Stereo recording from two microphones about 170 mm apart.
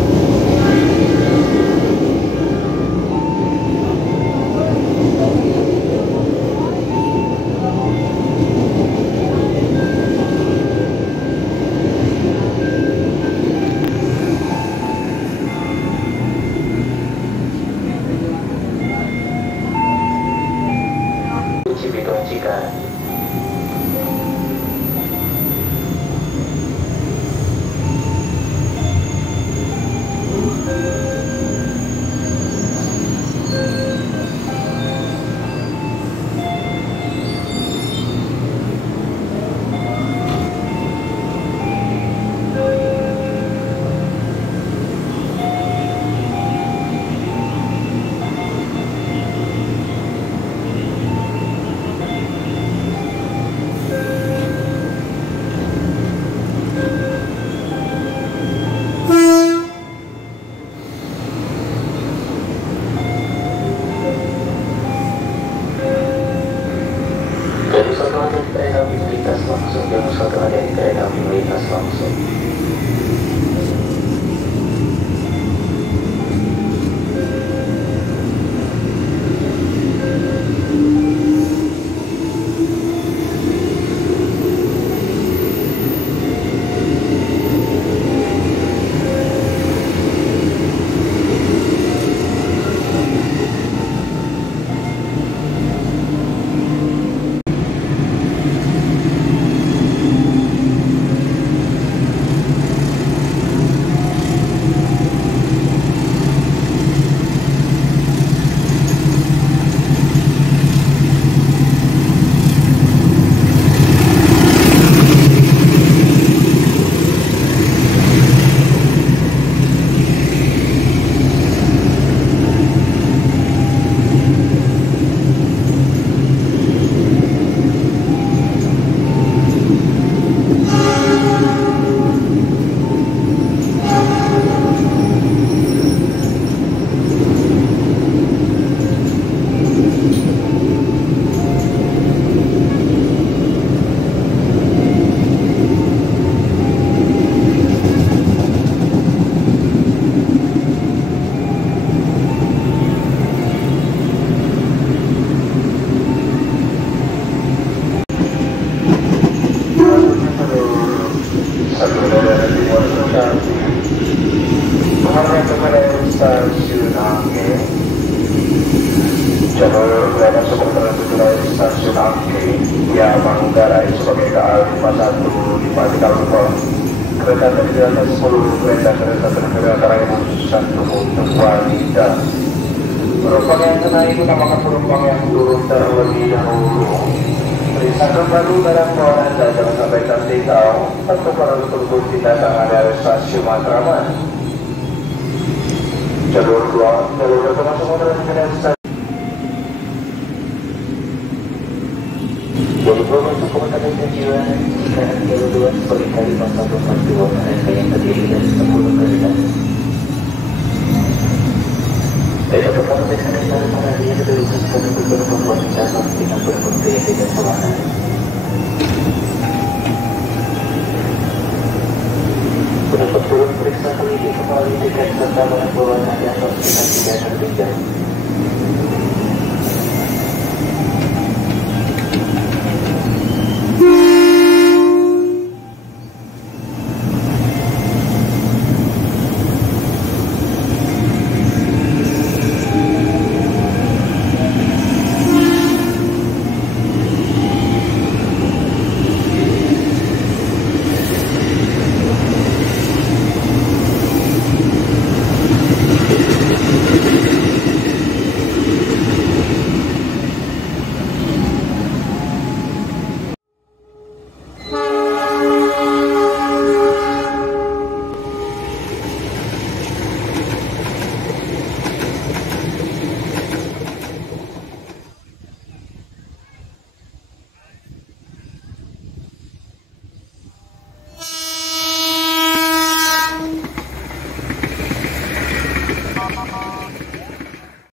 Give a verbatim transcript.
Jalur kelihatan cukup tertutup dari stasiun Angke yang menggarai sebagai K A lima satu lima tiga lima. Kereta terdiri sepuluh kereta kereta kereta raya satu untuk wanita. Penumpang yang kena itu namakan penumpang yang turun terlebih dahulu. Periksa kembali barang bawaan Anda, jangan sampai tertinggal atau perlu tunggu tindakan dari stasiun Matraman. Jalur dua, jalur dua masuk motor dengan stasiun. Jalur dua masuk komunikasi tujuan sekarang jalur dua sebagai kali masa dua empat dua mereka yang terdiri dari sepuluh kereta. Kereta pertama biasanya selalu mengalami kedudukan untuk beberapa wanita dengan berbentuk yang tidak sama. Penumpang turun periksa teliti kembali tiket serta barang bawaan Anda pastikan tidak tertinggal.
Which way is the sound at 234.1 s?
60° left (ahead or behind).